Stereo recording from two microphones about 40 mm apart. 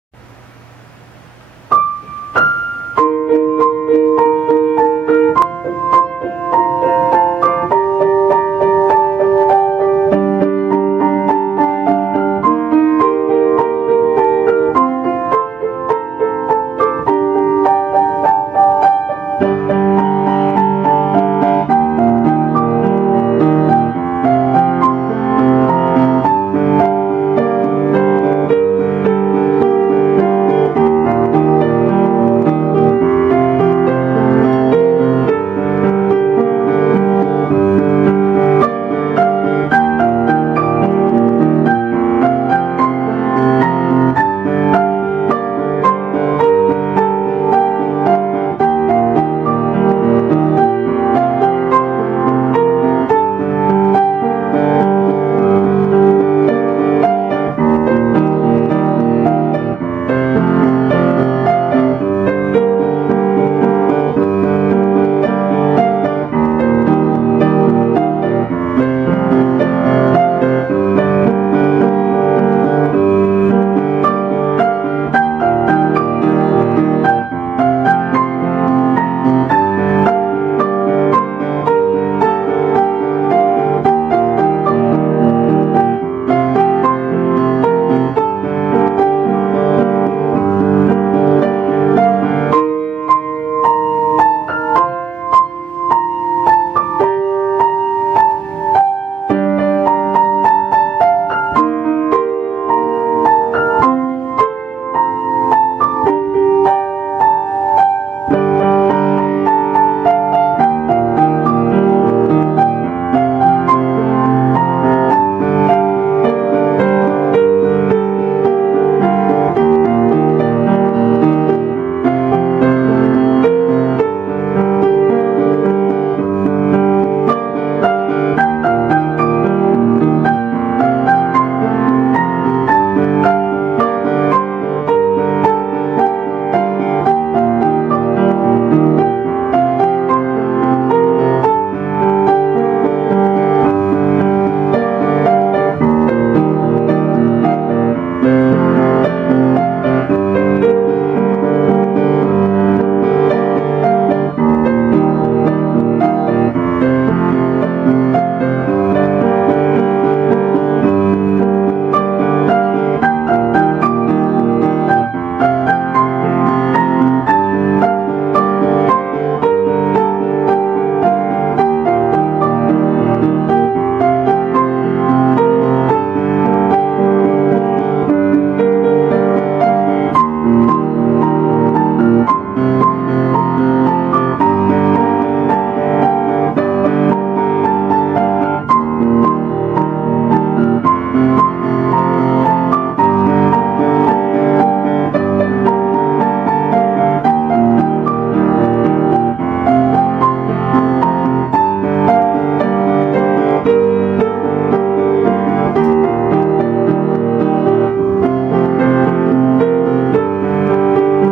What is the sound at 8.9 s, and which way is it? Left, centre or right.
Music, left.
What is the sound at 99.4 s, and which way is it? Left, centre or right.
Music, left.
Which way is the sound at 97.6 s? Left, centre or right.
Left.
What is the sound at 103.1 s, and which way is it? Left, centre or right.
Music, left.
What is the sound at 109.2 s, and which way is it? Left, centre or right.
Music, left.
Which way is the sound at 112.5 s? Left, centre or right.
Centre.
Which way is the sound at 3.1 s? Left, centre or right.
Left.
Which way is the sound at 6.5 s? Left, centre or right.
Left.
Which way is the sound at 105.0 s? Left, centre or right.
Left.